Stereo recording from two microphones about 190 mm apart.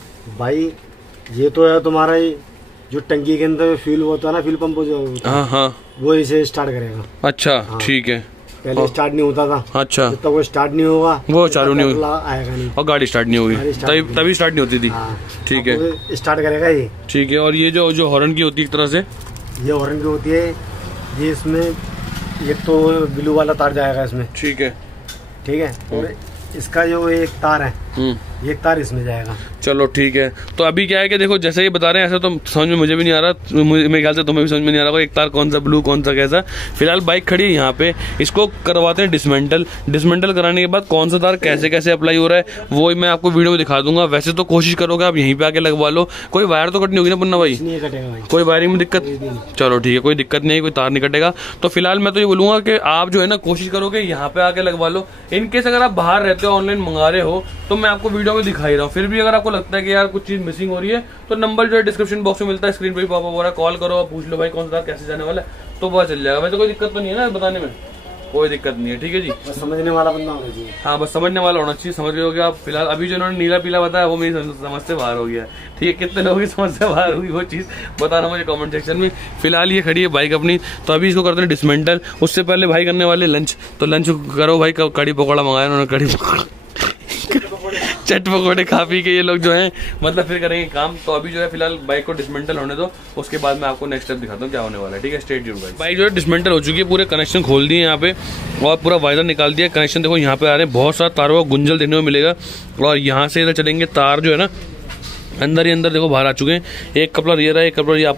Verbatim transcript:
भाई ये तो है तुम्हारा ही जो टंकी के अंदर फ्यूल होता है ना, फ्यूल पंप जो हाँ हाँ वो इसे स्टार्ट करेगा। अच्छा हाँ। ठीक है, पहले स्टार्ट नहीं होता था। अच्छा, जब तक वो स्टार्ट नहीं होगा वो चालू नहीं होगा, आएगा नहीं और गाड़ी स्टार्ट नहीं होगी, तभी तभी स्टार्ट नहीं होती थी। ठीक है, स्टार्ट करेगा ये। ठीक है, और ये जो जो हॉर्न की होती है एक तरह से, ये हॉर्न की होती है, ये इसमें ये तो ब्लू वाला तार जाएगा इसमें। ठीक है ठीक है, और इसका जो एक तार है ये तार इसमें जाएगा। चलो ठीक है, तो अभी क्या है कि देखो जैसे ये बता रहे हैं ऐसा तो समझ में मुझे भी नहीं आ रहा, मेरे ख्याल से तुम्हें भी समझ में नहीं आ रहा एक तार कौन सा ब्लू कौन सा कैसा। फिलहाल बाइक खड़ी है यहाँ पे, इसको करवाते हैं डिसमेंटल। डिसमेंटल कराने के बाद कौन सा तार कैसे कैसे अप्लाई हो रहा है वो मैं आपको वीडियो में दिखा दूंगा। वैसे तो कोशिश करोगे आप यहीं पे आके लगवा लो, कोई वायर तो कटनी होगी ना पन्ना भाई? नहीं कटेगा, कोई वायरिंग में दिक्कत? चलो ठीक है, कोई दिक्कत नहीं है, कोई तार नहीं कटेगा। तो फिलहाल मैं तो ये बोलूंगा कि आप जो है ना कोशिश करोगे यहाँ पे आके लगवा लो। इनकेस अगर आप बाहर रहते हो ऑनलाइन मंगा रहे हो तो मैं आपको वीडियो में दिखा ही रहा हूँ, फिर भी अगर आपको लगता है कि यार कुछ चीज मिसिंग हो रही है तो नंबर जो है डिस्क्रिप्शन बॉक्स में मिलता है, स्क्रीन पे पॉप अप हो रहा है, कॉल करो, पूछ लो भाई कौन सा तार कैसे जाने वाला है, तो पता चल जाएगा। वैसे कोई दिक्कत तो नहीं है ना बताने में? कोई दिक्कत नहीं है। ठीक है जी, बस समझने वाला बंदा होना चाहिए। हाँ, बस समझने वाला होना चाहिए। समझ रहे हो आप? फिलहाल अभी जो उन्होंने नीला पीला बताया वो मेरी समझ से बाहर हो गया। ठीक है, कितने लोगों की समझ से बाहर होगी वो चीज बताना मुझे कमेंट सेक्शन में। फिलहाल ये खड़ी है बाइक अपनी, तो अभी इसको करते हैं डिसमेंटल। उससे पहले भाई करने वाले लंच, तो लंच करो भाई। कड़ी पकौड़ा मंगाया उन्होंने, कड़ी चट पकौड़े खा पी के ये लोग जो हैं मतलब फिर करेंगे काम। तो अभी जो है फिलहाल बाइक को डिसमेंटल होने दो, उसके बाद मैं आपको नेक्स्ट स्टेप दिखाता हूँ क्या होने वाला है। ठीक है, स्टे ट्यून्ड गाइस। बाइक जो है डिसमेंटल हो चुकी है, पूरे कनेक्शन खोल दिए यहाँ पे और पूरा वायरर निकाल दिया। कनेक्शन देखो यहाँ पे आ रहे हैं, बहुत सारा तारों का गुंजल देखने को मिलेगा। और यहाँ से इधर चलेंगे, तार जो है ना अंदर ही अंदर देखो बाहर आ चुके हैं। एक कपड़ा रियर है, एक कपड़ा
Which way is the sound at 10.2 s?
10° left (ahead or behind).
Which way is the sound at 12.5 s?
5° right (ahead or behind).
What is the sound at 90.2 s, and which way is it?
A man's voice, centre (ahead or behind).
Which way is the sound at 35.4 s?
15° left (ahead or behind).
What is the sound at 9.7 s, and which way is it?
Speech, 10° right (ahead or behind).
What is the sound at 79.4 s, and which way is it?
Speech, 10° left (ahead or behind).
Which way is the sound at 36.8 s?
5° right (ahead or behind).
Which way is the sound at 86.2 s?
20° right (ahead or behind).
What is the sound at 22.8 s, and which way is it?
Speech, 5° left (ahead or behind).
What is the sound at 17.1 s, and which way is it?
Speech, 35° right (ahead or behind).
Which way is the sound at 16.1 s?
Centre (ahead or behind).